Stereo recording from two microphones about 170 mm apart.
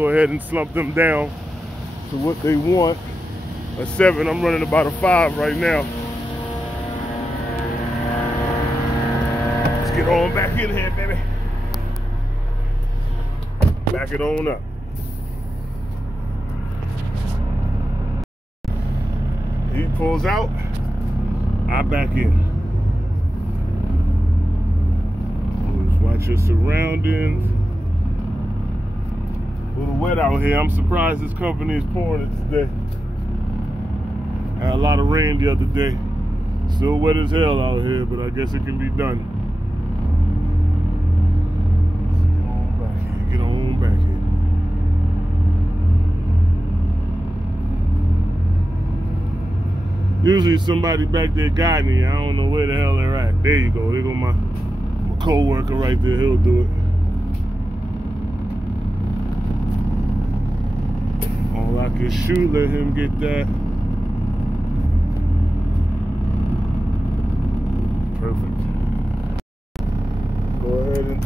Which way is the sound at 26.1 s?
15° right (ahead or behind).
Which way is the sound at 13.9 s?
5° left (ahead or behind).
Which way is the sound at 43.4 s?
30° right (ahead or behind).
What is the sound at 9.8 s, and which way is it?
Speech, centre (ahead or behind).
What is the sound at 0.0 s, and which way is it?
Speech, 10° right (ahead or behind).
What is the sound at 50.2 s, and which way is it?
Speech, 25° right (ahead or behind).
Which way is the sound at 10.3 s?
15° left (ahead or behind).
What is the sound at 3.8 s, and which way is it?
Speech, 5° left (ahead or behind).